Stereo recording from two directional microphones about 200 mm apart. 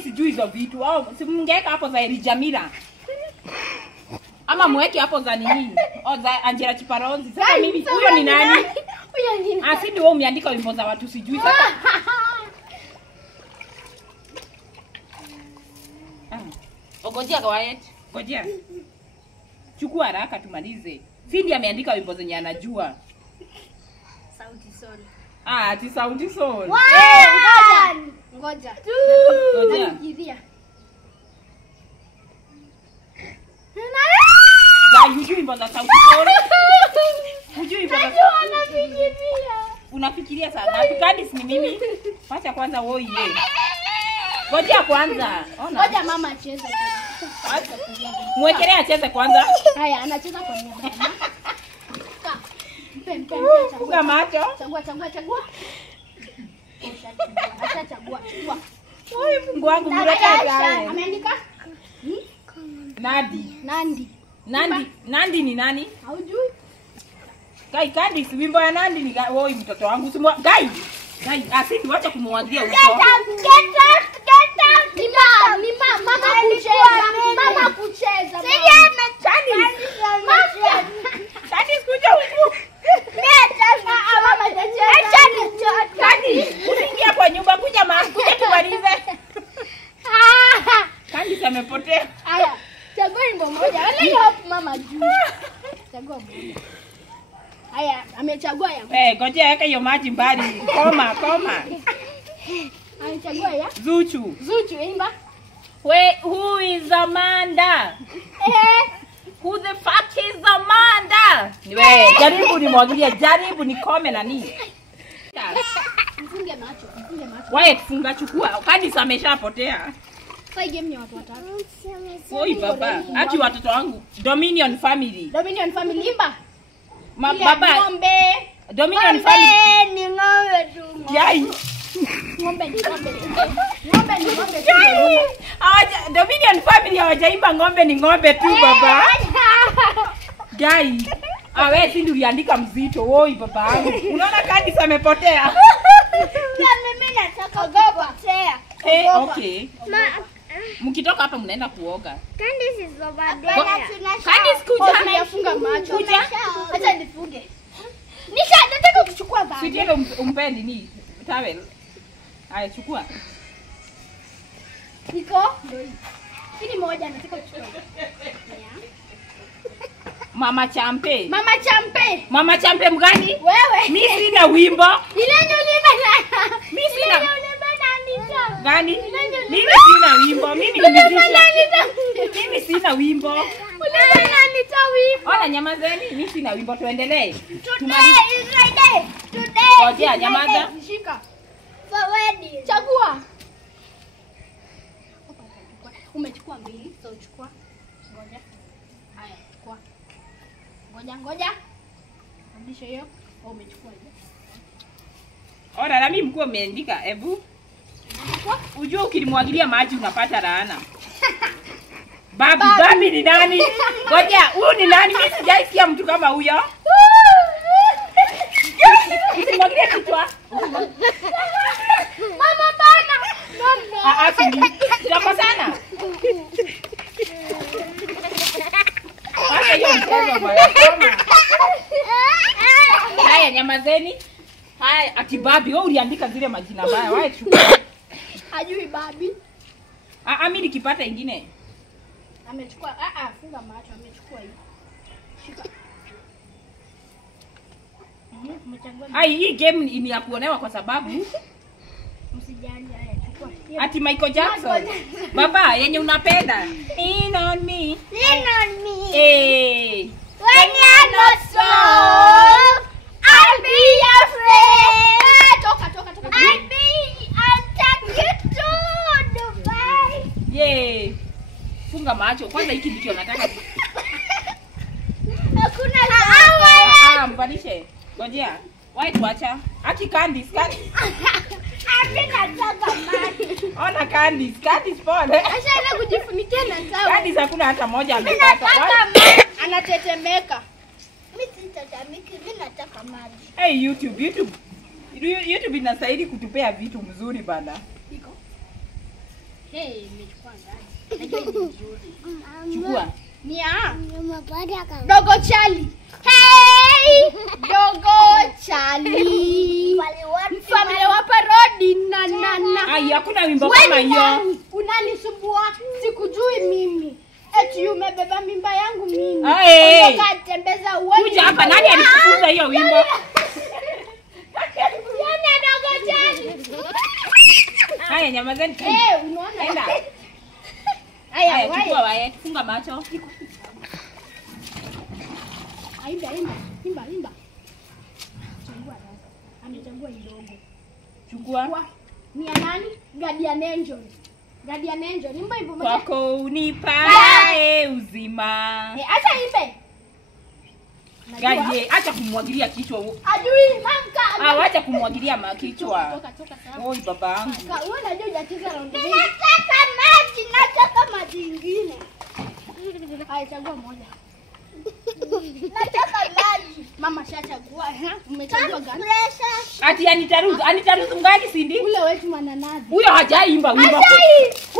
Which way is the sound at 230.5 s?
30° left (ahead or behind).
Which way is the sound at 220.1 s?
15° right (ahead or behind).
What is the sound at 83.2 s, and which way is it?
Children playing, 5° left (ahead or behind).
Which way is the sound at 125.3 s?
Centre (ahead or behind).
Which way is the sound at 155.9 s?
15° right (ahead or behind).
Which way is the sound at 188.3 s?
10° right (ahead or behind).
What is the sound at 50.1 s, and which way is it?
Speech, 5° right (ahead or behind).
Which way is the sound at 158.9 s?
15° right (ahead or behind).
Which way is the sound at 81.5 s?
5° right (ahead or behind).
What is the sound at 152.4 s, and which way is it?
Speech, 45° left (ahead or behind).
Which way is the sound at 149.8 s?
40° left (ahead or behind).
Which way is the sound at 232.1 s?
Centre (ahead or behind).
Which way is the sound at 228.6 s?
30° left (ahead or behind).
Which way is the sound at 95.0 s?
Centre (ahead or behind).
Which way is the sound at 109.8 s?
5° right (ahead or behind).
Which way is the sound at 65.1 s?
20° right (ahead or behind).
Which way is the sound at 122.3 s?
5° right (ahead or behind).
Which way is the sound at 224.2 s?
Centre (ahead or behind).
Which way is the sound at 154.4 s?
5° right (ahead or behind).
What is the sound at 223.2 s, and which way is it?
Children playing, 15° right (ahead or behind).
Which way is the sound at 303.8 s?
Centre (ahead or behind).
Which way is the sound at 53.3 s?
25° right (ahead or behind).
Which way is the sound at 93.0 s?
50° right (ahead or behind).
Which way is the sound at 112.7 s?
20° right (ahead or behind).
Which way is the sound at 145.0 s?
5° right (ahead or behind).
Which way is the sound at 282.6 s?
15° left (ahead or behind).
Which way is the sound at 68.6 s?
20° right (ahead or behind).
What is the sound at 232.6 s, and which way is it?
Children playing, 35° left (ahead or behind).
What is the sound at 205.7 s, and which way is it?
Speech, 10° left (ahead or behind).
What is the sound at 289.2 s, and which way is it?
Speech, 5° right (ahead or behind).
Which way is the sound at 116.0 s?
30° left (ahead or behind).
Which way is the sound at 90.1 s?
10° left (ahead or behind).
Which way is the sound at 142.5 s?
5° right (ahead or behind).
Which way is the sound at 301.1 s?
Centre (ahead or behind).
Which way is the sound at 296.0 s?
15° right (ahead or behind).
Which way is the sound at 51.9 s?
20° right (ahead or behind).